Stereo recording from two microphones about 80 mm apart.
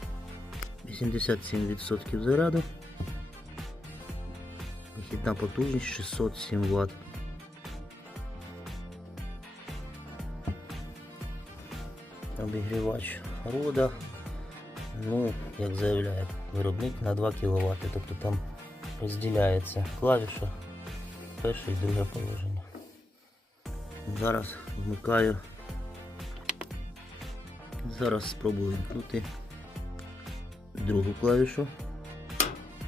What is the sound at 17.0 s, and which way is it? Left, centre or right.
Speech, centre.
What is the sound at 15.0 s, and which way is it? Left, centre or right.
Speech, left.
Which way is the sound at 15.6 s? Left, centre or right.
Centre.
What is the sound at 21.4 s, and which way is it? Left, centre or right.
Speech, left.